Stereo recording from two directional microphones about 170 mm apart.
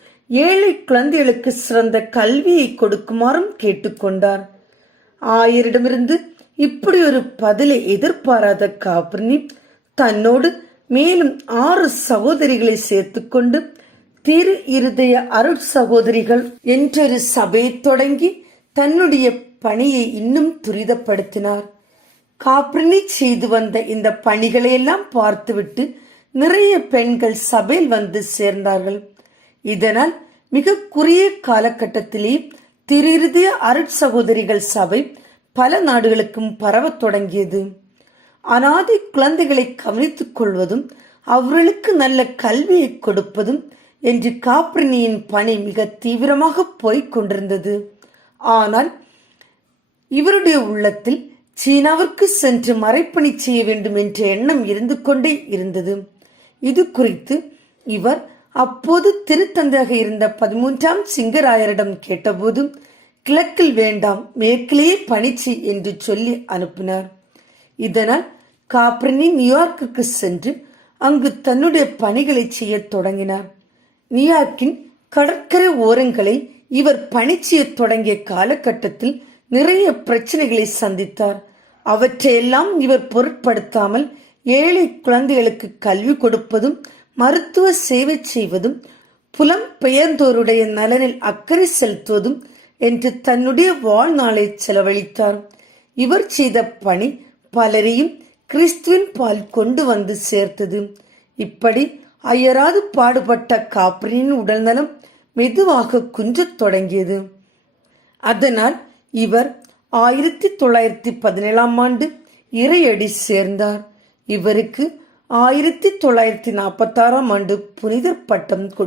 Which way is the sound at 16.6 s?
25° right (ahead or behind).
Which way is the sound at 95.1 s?
20° right (ahead or behind).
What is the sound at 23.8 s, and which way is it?
A woman's voice, 20° right (ahead or behind).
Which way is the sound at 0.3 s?
15° right (ahead or behind).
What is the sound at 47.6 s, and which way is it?
A woman's voice, 20° right (ahead or behind).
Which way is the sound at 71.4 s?
15° right (ahead or behind).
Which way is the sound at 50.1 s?
15° right (ahead or behind).